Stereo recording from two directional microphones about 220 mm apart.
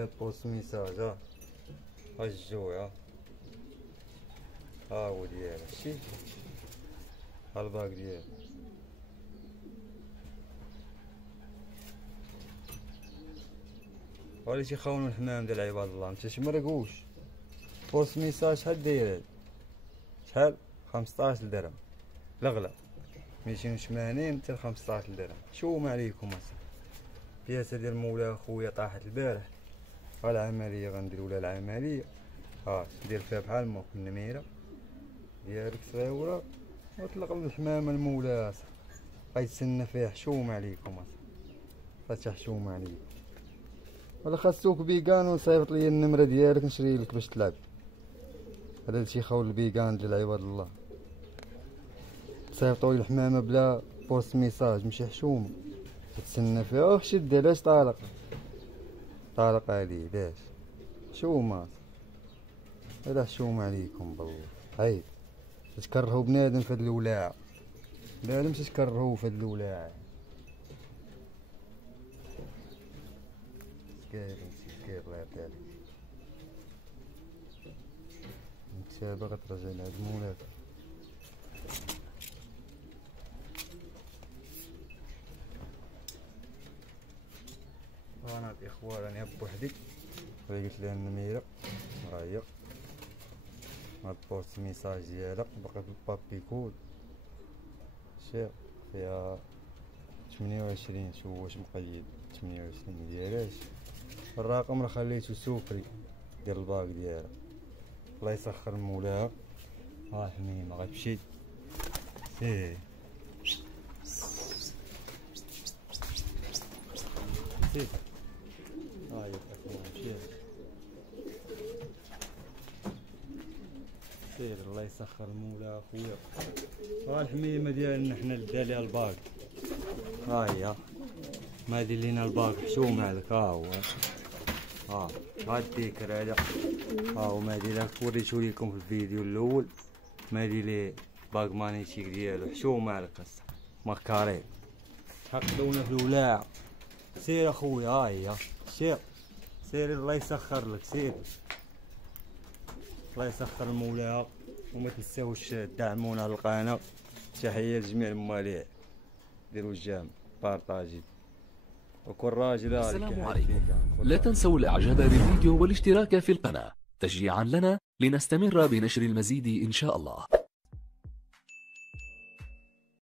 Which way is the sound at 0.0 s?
15° left (ahead or behind).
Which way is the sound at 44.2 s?
20° right (ahead or behind).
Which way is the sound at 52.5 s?
20° right (ahead or behind).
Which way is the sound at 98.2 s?
20° right (ahead or behind).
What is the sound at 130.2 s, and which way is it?
Speech, 15° right (ahead or behind).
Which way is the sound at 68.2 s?
15° right (ahead or behind).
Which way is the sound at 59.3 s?
20° right (ahead or behind).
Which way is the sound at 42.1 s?
5° right (ahead or behind).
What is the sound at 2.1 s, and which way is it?
Speech, centre (ahead or behind).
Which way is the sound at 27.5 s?
10° left (ahead or behind).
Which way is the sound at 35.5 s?
5° left (ahead or behind).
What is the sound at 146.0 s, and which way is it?
Speech, 20° right (ahead or behind).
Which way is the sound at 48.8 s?
20° right (ahead or behind).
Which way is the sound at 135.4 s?
10° right (ahead or behind).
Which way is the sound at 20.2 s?
15° right (ahead or behind).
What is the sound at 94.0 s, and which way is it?
Speech, 10° right (ahead or behind).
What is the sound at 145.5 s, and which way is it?
Speech, 40° right (ahead or behind).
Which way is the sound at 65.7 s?
20° right (ahead or behind).